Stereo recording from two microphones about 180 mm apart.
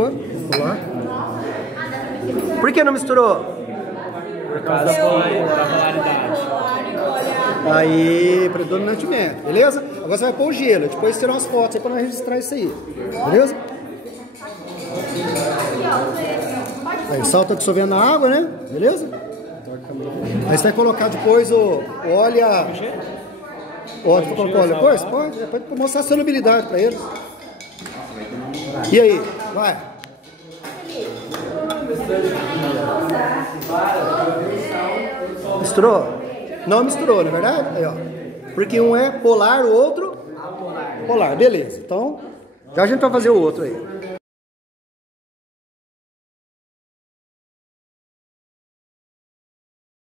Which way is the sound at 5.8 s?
45° left (ahead or behind).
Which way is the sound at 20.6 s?
55° left (ahead or behind).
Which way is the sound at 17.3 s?
45° left (ahead or behind).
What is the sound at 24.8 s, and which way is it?
A man's voice, 50° left (ahead or behind).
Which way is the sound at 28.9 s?
50° left (ahead or behind).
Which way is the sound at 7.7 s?
40° left (ahead or behind).